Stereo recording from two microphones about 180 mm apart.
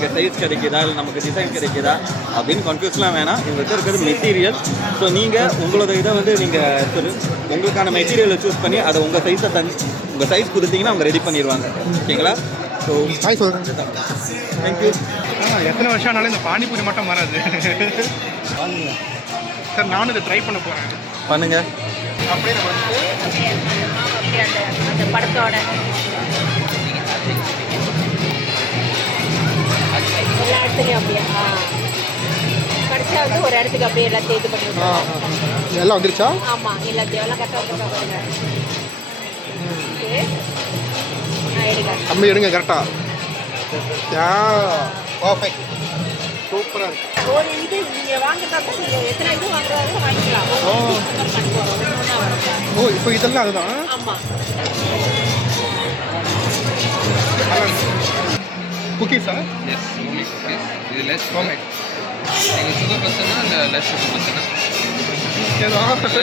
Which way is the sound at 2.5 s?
5° right (ahead or behind).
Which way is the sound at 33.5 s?
20° right (ahead or behind).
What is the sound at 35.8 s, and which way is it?
Speech, 10° right (ahead or behind).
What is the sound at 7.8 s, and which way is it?
Speech, 5° right (ahead or behind).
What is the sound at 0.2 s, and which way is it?
Speech, 10° right (ahead or behind).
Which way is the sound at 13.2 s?
25° right (ahead or behind).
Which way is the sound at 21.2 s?
20° right (ahead or behind).